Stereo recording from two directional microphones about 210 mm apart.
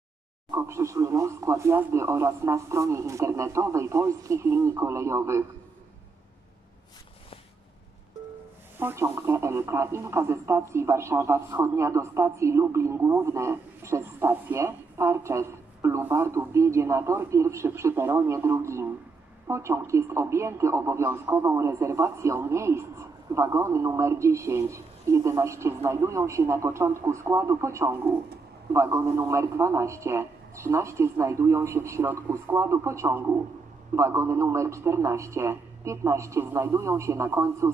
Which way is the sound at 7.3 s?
25° left (ahead or behind).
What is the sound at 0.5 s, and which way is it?
Speech, 15° right (ahead or behind).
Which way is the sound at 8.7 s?
10° right (ahead or behind).